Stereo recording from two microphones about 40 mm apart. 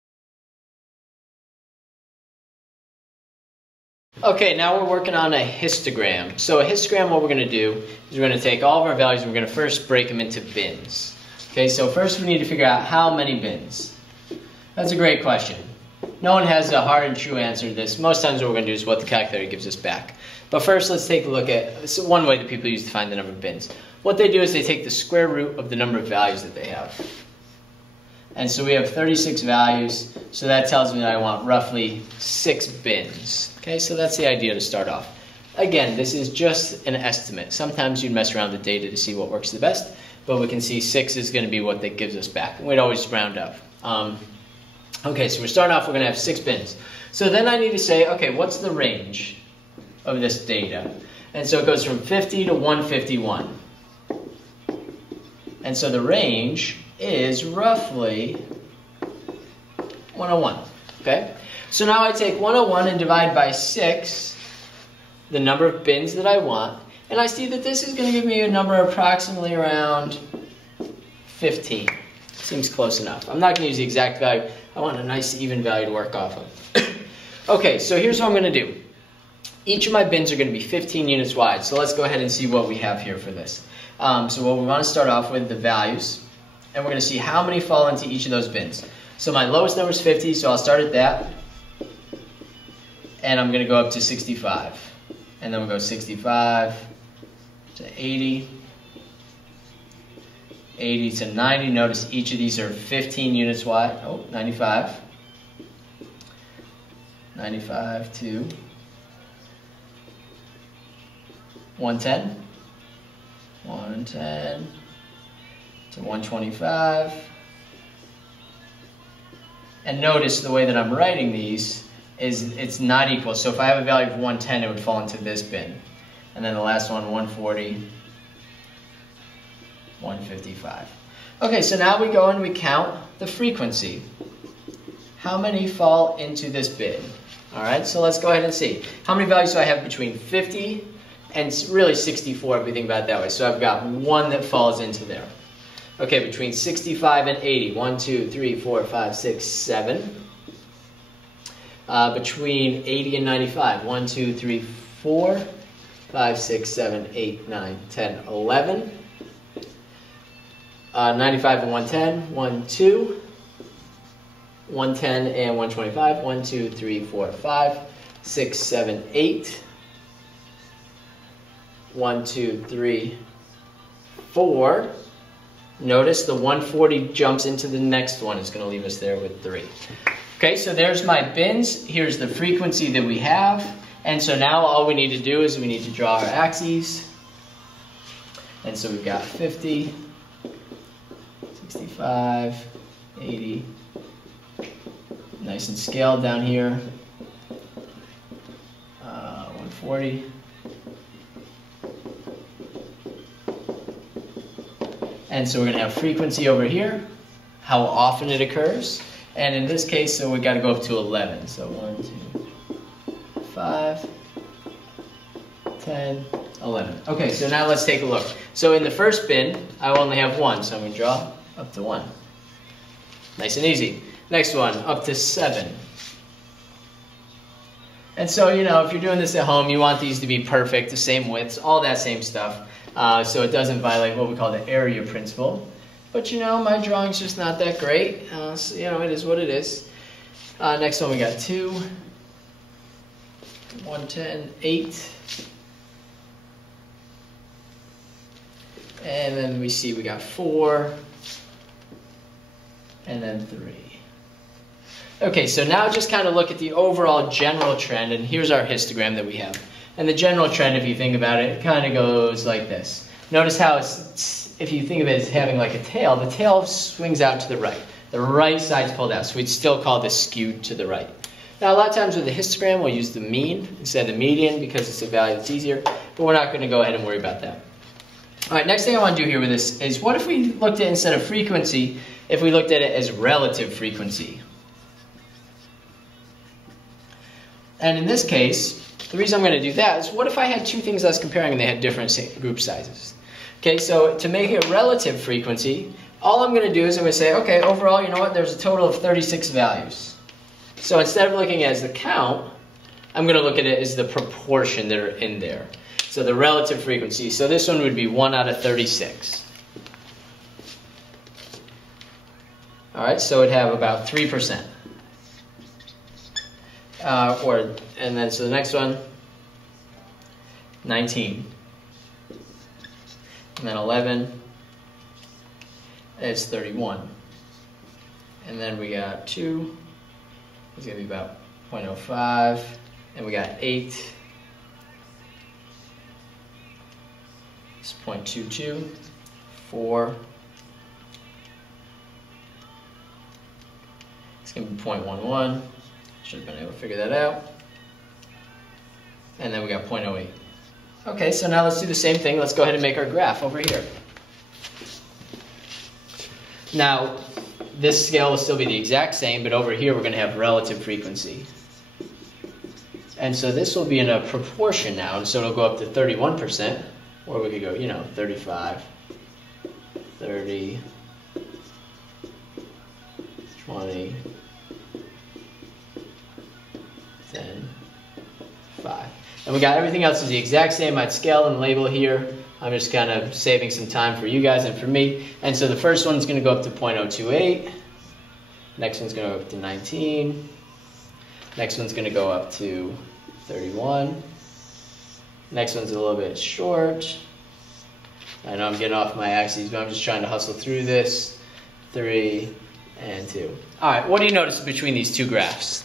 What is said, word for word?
Okay, now we're working on a histogram. So a histogram, what we're going to do is we're going to take all of our values and we're going to first break them into bins. Okay, so first we need to figure out how many bins. That's a great question. No one has a hard and true answer to this. Most times what we're going to do is what the calculator gives us back. But first let's take a look at so one way that people use to find the number of bins. What they do is they take the square root of the number of values that they have. And so we have thirty-six values, so that tells me that I want roughly six bins. Okay, so that's the idea to start off. Again, this is just an estimate. Sometimes you'd mess around with data to see what works the best, but we can see six is going to be what that gives us back. And we'd always round up. Um, okay, so we're starting off, we're going to have six bins. So then I need to say, okay, what's the range of this data? And so it goes from fifty to one fifty-one. And so the range is roughly one oh one. Okay? So now I take one oh one and divide by six, the number of bins that I want, and I see that this is going to give me a number approximately around fifteen. Seems close enough. I'm not going to use the exact value. I want a nice even value to work off of. Okay, so here's what I'm going to do. Each of my bins are going to be fifteen units wide, so let's go ahead and see what we have here for this. Um, so what we want to start off with the values, and we're going to see how many fall into each of those bins. So my lowest number is fifty, so I'll start at that. And I'm going to go up to sixty-five. And then we'll go sixty-five to eighty. eighty to ninety. Notice each of these are fifteen units wide. Oh, ninety-five. ninety-five to one ten. one ten to one twenty-five. And notice the way that I'm writing these is it's not equal. So if I have a value of one ten, it would fall into this bin. And then the last one, one forty, one fifty-five. Okay, so now we go and we count the frequency. How many fall into this bin? All right, so let's go ahead and see. How many values do I have between fifty and really sixty-four if we think about it that way? So I've got one that falls into there. Okay, between sixty-five and eighty. one, two, three, four, five, six, seven. Uh, between eighty and ninety-five. one, two, three, four, five, six, seven, eight, nine, ten, eleven. Uh, ninety-five and one ten. one, two. one ten and one twenty-five. one, two, three, four, five, six, seven, eight. one, two, three, four. Notice the one forty jumps into the next one. It's going to leave us there with three. Okay, so there's my bins. Here's the frequency that we have. And so now all we need to do is we need to draw our axes. And so we've got fifty, sixty-five, eighty. Nice and scaled down here. Uh, one forty. And so we're going to have frequency over here, how often it occurs. And in this case, so we've got to go up to eleven. So one, two, five, ten, eleven. Okay, so now let's take a look. So in the first bin, I only have one, so I'm going to draw up to one. Nice and easy. Next one, up to seven. And so, you know, if you're doing this at home, you want these to be perfect, the same widths, all that same stuff, uh, so it doesn't violate what we call the area principle. But, you know, my drawing's just not that great, uh, so, you know, it is what it is. Uh, next one, we got two, one ten, eight. And then we see we got four, and then three. Okay, so now just kind of look at the overall general trend, and here's our histogram that we have. And the general trend, if you think about it, it kind of goes like this. Notice how, it's, if you think of it as having like a tail, the tail swings out to the right. The right side's pulled out, so we'd still call this skewed to the right. Now, a lot of times with the histogram, we'll use the mean instead of the median because it's a value that's easier, but we're not going to go ahead and worry about that. All right, next thing I want to do here with this is, what if we looked at, instead of frequency, if we looked at it as relative frequency? And in this case, the reason I'm going to do that is, what if I had two things I was comparing and they had different group sizes? Okay, so to make it relative frequency, all I'm going to do is I'm going to say, okay, overall, you know what, there's a total of thirty-six values. So instead of looking at it as the count, I'm going to look at it as the proportion that are in there. So the relative frequency. So this one would be one out of thirty-six. All right, so it'd have about three percent. Uh, or, and then so the next one, nineteen. And then eleven is thirty-one. And then we got two, it's going to be about zero point zero five. And we got eight, it's zero point two two, four, it's going to be zero point one one. Should have been able to figure that out. And then we got zero point zero eight. Okay, so now let's do the same thing. Let's go ahead and make our graph over here. Now, this scale will still be the exact same, but over here we're going to have relative frequency. And so this will be in a proportion now, and so it'll go up to thirty-one percent, or we could go, you know, thirty-five, thirty, twenty, ten, five. And we got everything else is the exact same. I'd scale and label here. I'm just kind of saving some time for you guys and for me. And so the first one's going to go up to zero point zero two eight. Next one's going to go up to nineteen. Next one's going to go up to thirty-one. Next one's a little bit short. I know I'm getting off my axes, but I'm just trying to hustle through this. Three and two. All right, what do you notice between these two graphs?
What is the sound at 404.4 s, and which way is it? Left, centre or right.
Speech, right.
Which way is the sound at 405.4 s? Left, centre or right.
Centre.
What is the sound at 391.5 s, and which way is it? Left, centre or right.
Speech, centre.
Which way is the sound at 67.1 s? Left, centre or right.
Centre.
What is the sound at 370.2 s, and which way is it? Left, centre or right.
Speech, centre.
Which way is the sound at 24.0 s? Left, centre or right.
Centre.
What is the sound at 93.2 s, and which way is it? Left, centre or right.
Speech, left.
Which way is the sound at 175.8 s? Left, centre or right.
Centre.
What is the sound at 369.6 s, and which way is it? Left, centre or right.
Music, right.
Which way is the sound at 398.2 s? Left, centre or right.
Centre.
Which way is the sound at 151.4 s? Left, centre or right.
Centre.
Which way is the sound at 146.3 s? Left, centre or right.
Centre.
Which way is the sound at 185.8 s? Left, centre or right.
Centre.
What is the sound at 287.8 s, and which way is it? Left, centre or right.
Speech, centre.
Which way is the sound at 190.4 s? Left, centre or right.
Right.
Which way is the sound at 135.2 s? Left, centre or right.
Centre.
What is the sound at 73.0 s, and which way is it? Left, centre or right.
Speech, centre.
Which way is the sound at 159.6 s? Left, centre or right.
Right.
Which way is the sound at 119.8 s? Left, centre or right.
Left.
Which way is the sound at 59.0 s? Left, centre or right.
Centre.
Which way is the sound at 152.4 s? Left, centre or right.
Centre.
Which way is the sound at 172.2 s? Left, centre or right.
Centre.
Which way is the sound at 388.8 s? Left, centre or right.
Centre.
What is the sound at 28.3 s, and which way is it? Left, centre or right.
Speech, centre.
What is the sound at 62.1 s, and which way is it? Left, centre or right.
A woman's voice, centre.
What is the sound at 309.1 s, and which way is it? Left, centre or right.
Speech, right.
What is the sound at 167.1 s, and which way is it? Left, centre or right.
Speech, centre.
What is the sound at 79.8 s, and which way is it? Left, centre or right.
Speech, left.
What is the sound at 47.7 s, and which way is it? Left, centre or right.
A man's voice, left.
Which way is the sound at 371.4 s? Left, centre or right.
Centre.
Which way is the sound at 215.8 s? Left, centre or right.
Centre.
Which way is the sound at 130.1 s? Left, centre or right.
Centre.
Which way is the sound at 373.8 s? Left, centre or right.
Centre.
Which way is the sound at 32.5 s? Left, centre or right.
Left.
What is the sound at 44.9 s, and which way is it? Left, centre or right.
Speech, centre.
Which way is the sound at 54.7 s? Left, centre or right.
Centre.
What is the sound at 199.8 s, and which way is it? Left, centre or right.
Speech, right.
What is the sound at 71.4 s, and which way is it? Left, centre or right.
A woman's voice, centre.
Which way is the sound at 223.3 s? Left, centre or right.
Centre.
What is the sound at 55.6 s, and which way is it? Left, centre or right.
A woman's voice, centre.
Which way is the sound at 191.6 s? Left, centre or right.
Centre.